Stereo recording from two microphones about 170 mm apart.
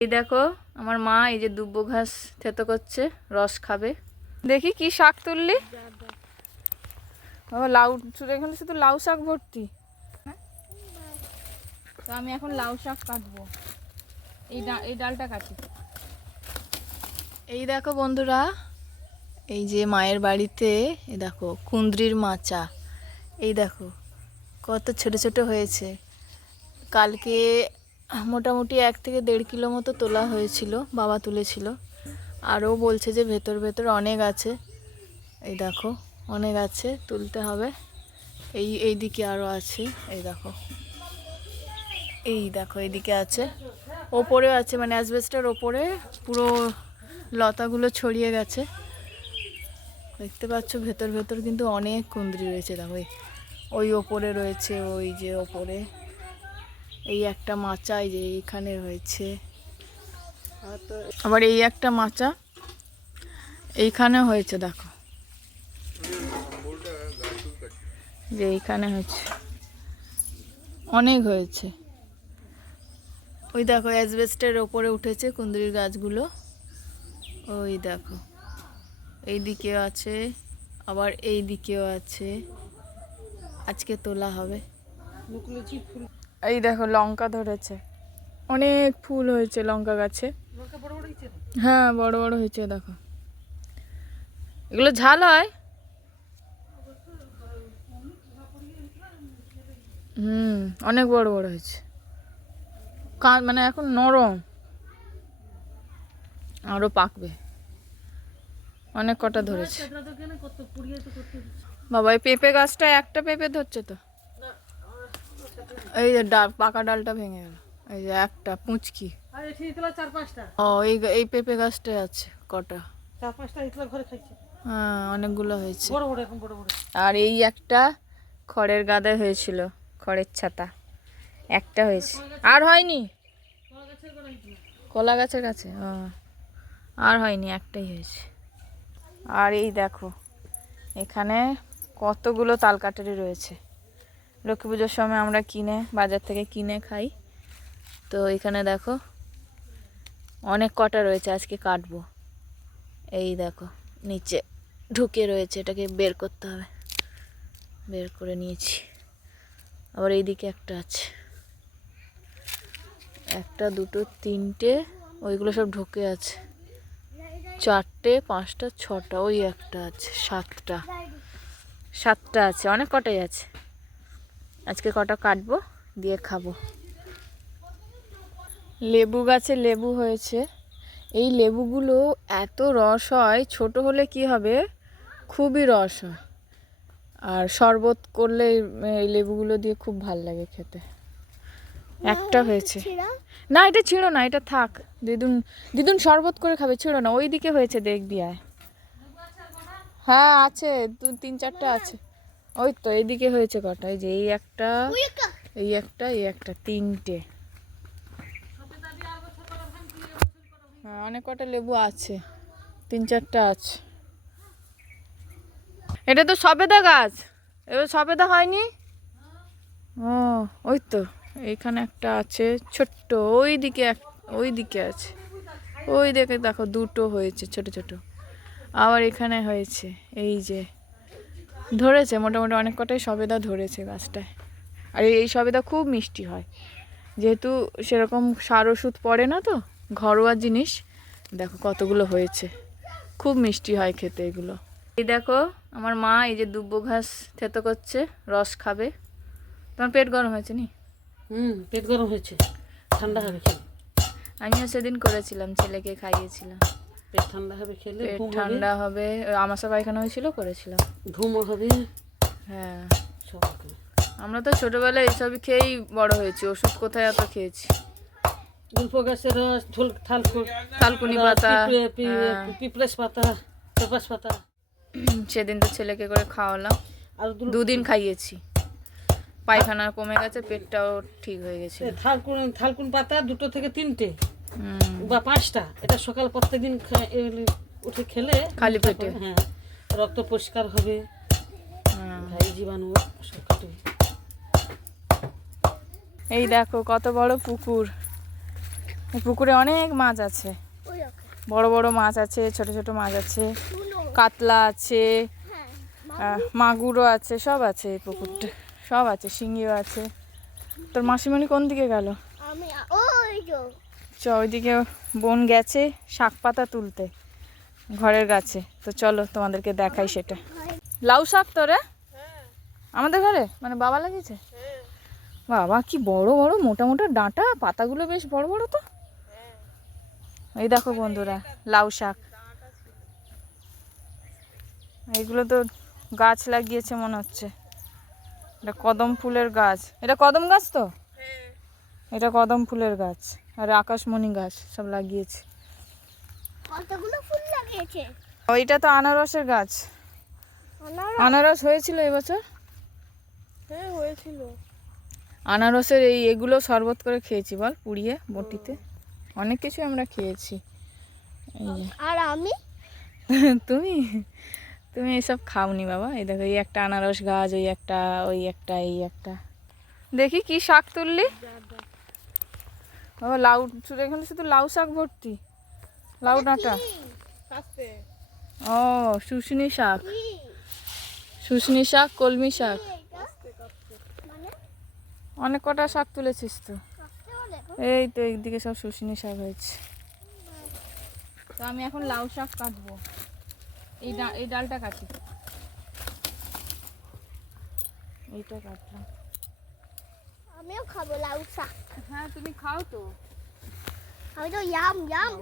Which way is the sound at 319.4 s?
10° right (ahead or behind).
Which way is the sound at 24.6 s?
20° left (ahead or behind).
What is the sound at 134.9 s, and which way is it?
Speech, 25° right (ahead or behind).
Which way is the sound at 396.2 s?
30° left (ahead or behind).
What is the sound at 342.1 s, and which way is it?
Speech, 15° right (ahead or behind).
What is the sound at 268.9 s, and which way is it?
Speech, 40° right (ahead or behind).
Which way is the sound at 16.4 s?
15° left (ahead or behind).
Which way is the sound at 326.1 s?
20° right (ahead or behind).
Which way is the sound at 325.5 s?
10° right (ahead or behind).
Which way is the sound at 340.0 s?
10° right (ahead or behind).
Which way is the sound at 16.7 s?
30° left (ahead or behind).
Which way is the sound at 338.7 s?
5° left (ahead or behind).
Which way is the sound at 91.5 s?
25° right (ahead or behind).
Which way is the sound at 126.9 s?
15° right (ahead or behind).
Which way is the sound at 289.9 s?
35° right (ahead or behind).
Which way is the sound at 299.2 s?
20° left (ahead or behind).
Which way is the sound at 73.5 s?
45° left (ahead or behind).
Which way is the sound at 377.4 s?
55° left (ahead or behind).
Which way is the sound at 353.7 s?
15° right (ahead or behind).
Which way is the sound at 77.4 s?
50° left (ahead or behind).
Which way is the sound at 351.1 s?
20° right (ahead or behind).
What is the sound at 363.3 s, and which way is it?
Speech, 20° right (ahead or behind).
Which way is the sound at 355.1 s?
5° right (ahead or behind).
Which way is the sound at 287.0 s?
35° right (ahead or behind).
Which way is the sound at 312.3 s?
50° left (ahead or behind).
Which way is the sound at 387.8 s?
10° left (ahead or behind).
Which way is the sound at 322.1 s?
10° right (ahead or behind).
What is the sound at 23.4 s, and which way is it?
Speech, 20° left (ahead or behind).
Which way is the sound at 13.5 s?
85° left.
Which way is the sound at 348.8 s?
15° right (ahead or behind).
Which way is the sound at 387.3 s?
45° left (ahead or behind).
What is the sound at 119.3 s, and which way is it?
Speech, centre (ahead or behind).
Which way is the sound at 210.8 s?
35° right (ahead or behind).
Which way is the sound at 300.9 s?
80° left.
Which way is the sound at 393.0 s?
90° left.